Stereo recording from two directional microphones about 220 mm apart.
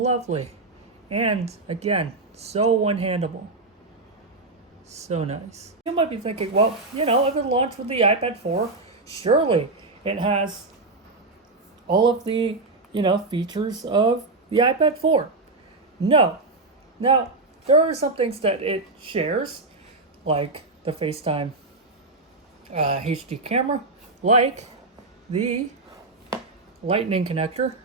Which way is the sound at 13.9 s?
20° right (ahead or behind).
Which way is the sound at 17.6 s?
25° right (ahead or behind).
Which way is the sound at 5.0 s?
30° right (ahead or behind).